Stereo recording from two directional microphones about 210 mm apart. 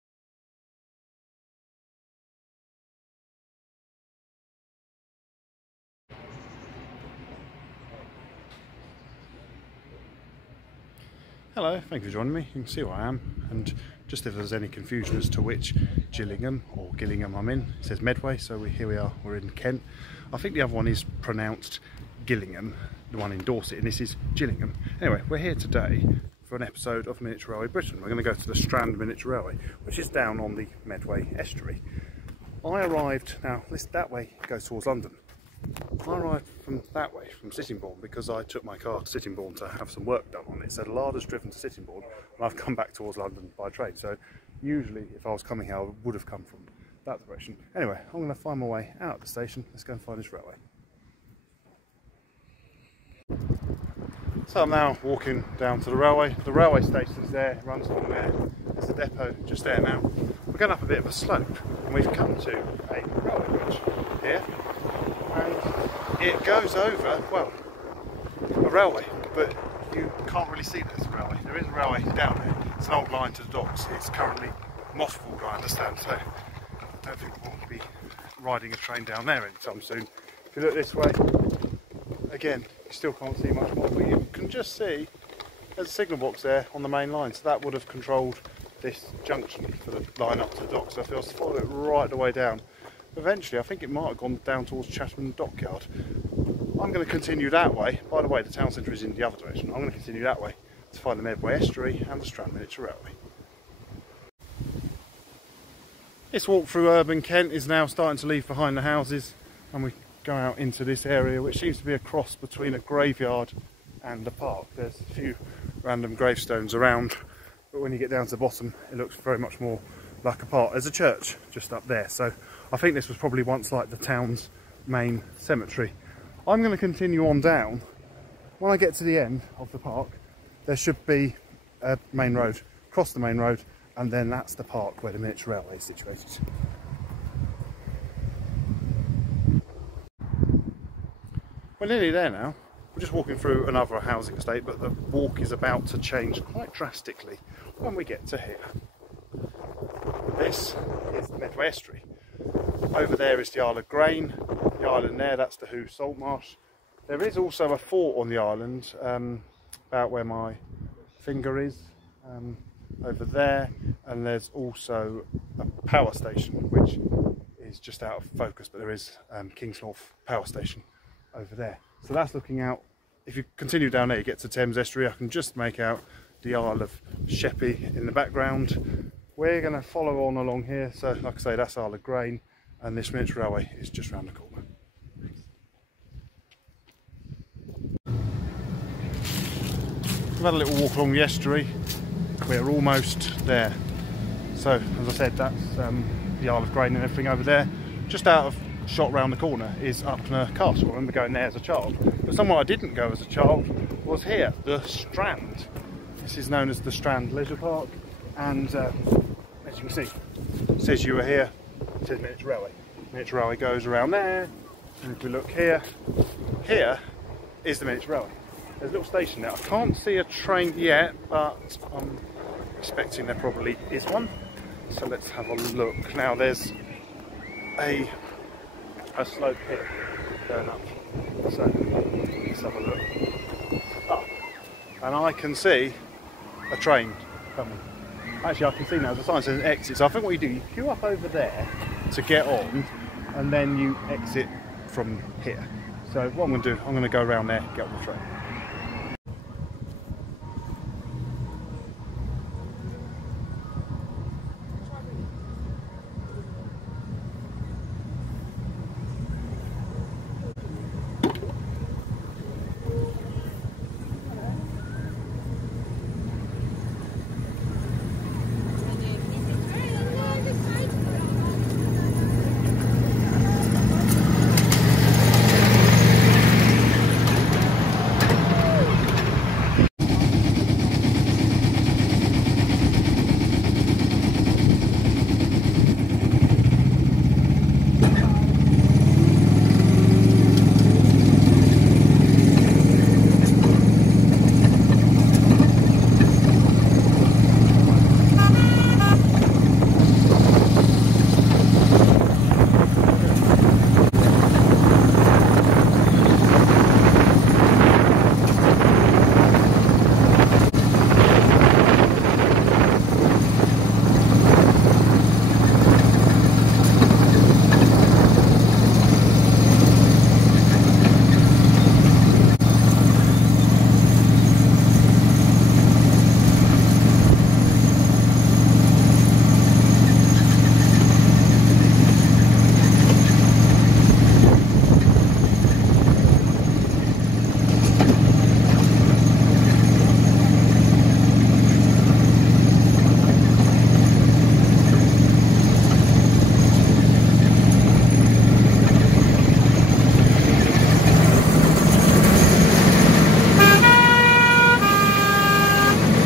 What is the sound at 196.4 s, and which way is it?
Speech, centre (ahead or behind).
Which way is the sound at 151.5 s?
5° left (ahead or behind).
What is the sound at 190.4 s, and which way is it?
Speech, 5° left (ahead or behind).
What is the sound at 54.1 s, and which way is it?
Boat, 5° left (ahead or behind).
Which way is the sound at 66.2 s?
5° left (ahead or behind).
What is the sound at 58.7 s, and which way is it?
Speech, centre (ahead or behind).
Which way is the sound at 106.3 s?
5° left (ahead or behind).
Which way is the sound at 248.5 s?
10° right (ahead or behind).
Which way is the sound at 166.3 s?
5° left (ahead or behind).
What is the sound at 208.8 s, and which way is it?
Speech, 10° left (ahead or behind).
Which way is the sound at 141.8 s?
Centre (ahead or behind).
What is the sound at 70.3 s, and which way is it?
Speech, centre (ahead or behind).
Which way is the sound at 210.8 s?
Centre (ahead or behind).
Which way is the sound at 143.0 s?
Centre (ahead or behind).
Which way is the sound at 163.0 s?
10° left (ahead or behind).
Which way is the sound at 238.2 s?
5° right (ahead or behind).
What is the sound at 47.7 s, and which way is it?
Speech, 15° right (ahead or behind).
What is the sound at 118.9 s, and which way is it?
Speech, 10° right (ahead or behind).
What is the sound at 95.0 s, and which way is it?
Speech, centre (ahead or behind).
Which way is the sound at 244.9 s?
Centre (ahead or behind).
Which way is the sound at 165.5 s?
5° left (ahead or behind).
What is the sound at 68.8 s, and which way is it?
Speech, centre (ahead or behind).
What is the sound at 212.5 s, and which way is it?
Speech, 5° right (ahead or behind).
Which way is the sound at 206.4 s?
5° left (ahead or behind).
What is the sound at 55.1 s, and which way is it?
Speech, centre (ahead or behind).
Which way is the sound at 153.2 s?
5° left (ahead or behind).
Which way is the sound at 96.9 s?
Centre (ahead or behind).